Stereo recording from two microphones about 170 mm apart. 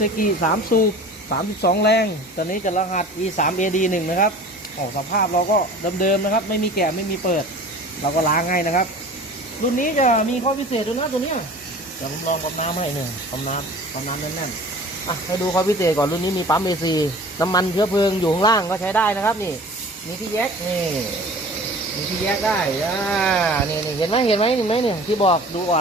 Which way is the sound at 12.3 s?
45° left (ahead or behind).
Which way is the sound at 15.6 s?
20° left (ahead or behind).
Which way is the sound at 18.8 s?
10° left (ahead or behind).